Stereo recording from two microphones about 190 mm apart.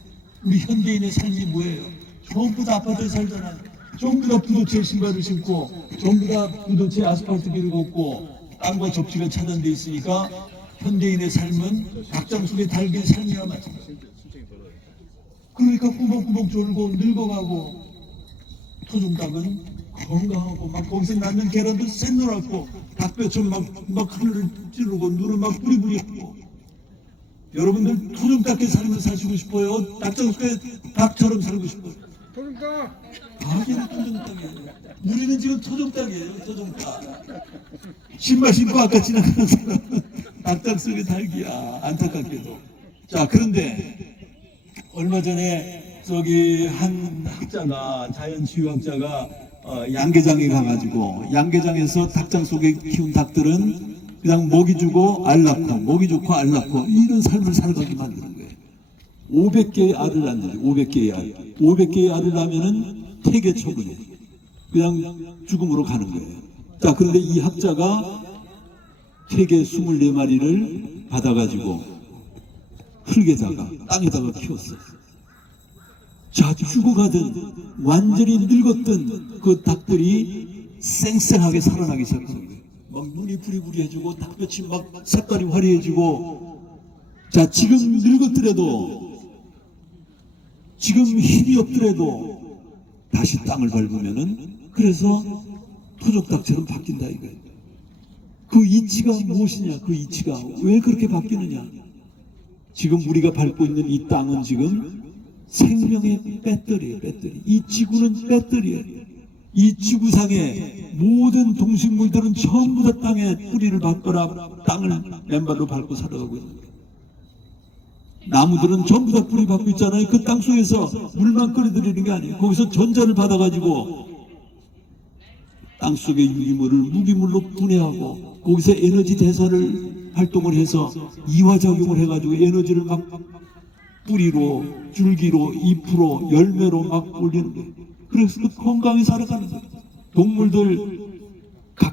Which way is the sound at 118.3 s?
35° left (ahead or behind).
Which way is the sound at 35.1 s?
25° left (ahead or behind).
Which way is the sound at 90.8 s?
35° left (ahead or behind).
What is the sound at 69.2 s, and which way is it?
Speech, 35° left (ahead or behind).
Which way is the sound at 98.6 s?
40° left (ahead or behind).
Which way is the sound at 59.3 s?
35° left (ahead or behind).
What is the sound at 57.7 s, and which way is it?
A man's voice, 60° left (ahead or behind).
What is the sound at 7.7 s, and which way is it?
A man's voice, 45° left (ahead or behind).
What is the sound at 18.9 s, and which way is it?
A man's voice, 45° left (ahead or behind).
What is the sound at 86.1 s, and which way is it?
A man's voice, 35° left (ahead or behind).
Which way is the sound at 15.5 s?
55° left (ahead or behind).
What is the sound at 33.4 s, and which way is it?
Speech, 50° left (ahead or behind).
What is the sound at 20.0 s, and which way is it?
Speech, 60° left (ahead or behind).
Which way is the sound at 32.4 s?
65° right (ahead or behind).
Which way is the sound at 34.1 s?
35° left (ahead or behind).